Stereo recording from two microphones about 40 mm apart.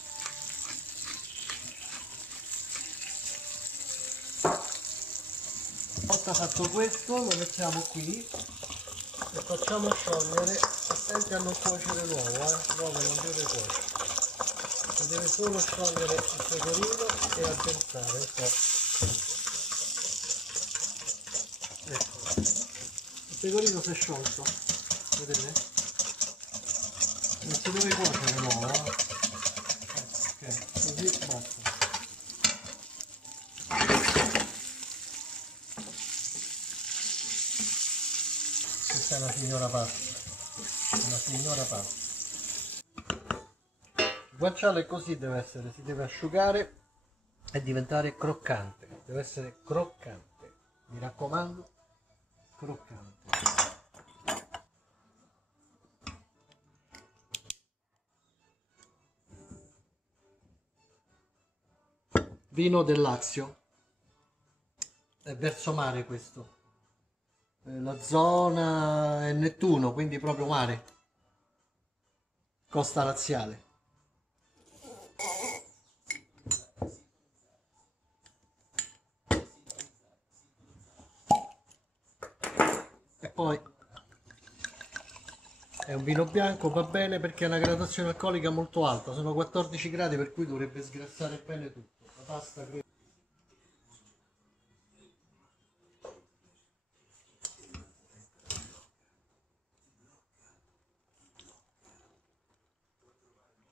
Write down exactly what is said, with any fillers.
Una volta fatto questo lo mettiamo qui e facciamo sciogliere. Attenti a non cuocere l'uovo, eh? L'uovo non deve cuocere, si deve solo sciogliere il pecorino e addensare un po'. Ecco, il pecorino si è sciolto, vedete? Non si deve cuocere l'uovo, eh? Ok, così basta. Questa è una signora pasta, una signora pasta. Il guanciale così deve essere, si deve asciugare e diventare croccante, deve essere croccante, mi raccomando, croccante. Vino del Lazio, è verso mare questo. La zona è Nettuno, quindi proprio mare, costa laziale. E poi è un vino bianco, va bene perché ha una gradazione alcolica molto alta, sono quattordici gradi, per cui dovrebbe sgrassare bene tutto. La pasta credo.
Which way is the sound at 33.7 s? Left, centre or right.
Centre.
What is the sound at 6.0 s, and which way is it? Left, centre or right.
Speech, left.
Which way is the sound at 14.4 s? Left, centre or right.
Centre.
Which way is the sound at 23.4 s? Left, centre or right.
Centre.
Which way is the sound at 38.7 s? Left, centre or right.
Left.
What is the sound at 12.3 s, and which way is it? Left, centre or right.
Stir, centre.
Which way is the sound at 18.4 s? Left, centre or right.
Left.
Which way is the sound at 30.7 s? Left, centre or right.
Centre.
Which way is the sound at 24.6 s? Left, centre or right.
Centre.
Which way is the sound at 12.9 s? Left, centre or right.
Centre.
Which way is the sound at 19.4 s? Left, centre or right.
Centre.